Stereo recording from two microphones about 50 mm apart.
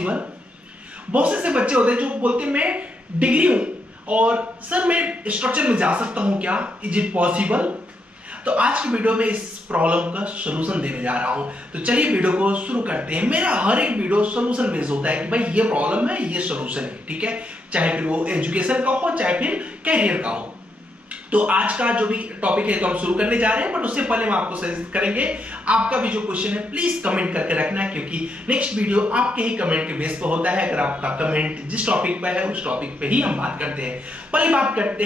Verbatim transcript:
बहुत से ऐसे बच्चे होते हैं जो बोलते हैं मैं डिग्री हूं और सर मैं स्ट्रक्चर में जा सकता हूं क्या, इज इट पॉसिबल? तो आज की वीडियो में इस प्रॉब्लम का सलूशन देने जा रहा हूं। तो चलिए वीडियो को शुरू करते हैं। मेरा हर एक वीडियो सलूशन बेस्ड होता है कि भाई ये प्रॉब्लम है, ये सलूशन है, ठीक है, चाहे फिर वो एजुकेशन का हो चाहे फिर कैरियर का हो। तो आज का जो भी टॉपिक है तो हम शुरू करने जा रहे हैं, बट उससे पहले हम आपको सजेस्ट करेंगे आपका भी जो क्वेश्चन है प्लीज कमेंट करके रखना, क्योंकि नेक्स्ट वीडियो आपके ही कमेंट के बेस पर होता है। अगर आपका कमेंट जिस टॉपिक पे है उस टॉपिक पे ही हम बात करते हैं। पहले बात करते हैं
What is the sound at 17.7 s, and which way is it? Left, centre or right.
A man's voice, right.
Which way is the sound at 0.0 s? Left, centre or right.
Right.